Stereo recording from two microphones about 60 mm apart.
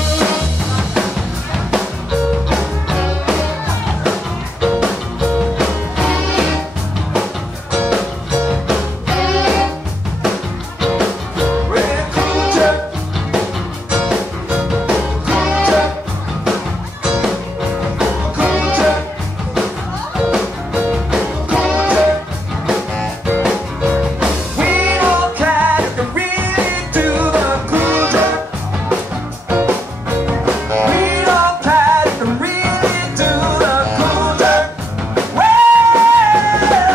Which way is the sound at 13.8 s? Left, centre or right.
Centre.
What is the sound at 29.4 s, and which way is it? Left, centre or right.
Music, right.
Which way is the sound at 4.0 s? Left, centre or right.
Centre.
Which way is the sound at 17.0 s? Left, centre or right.
Centre.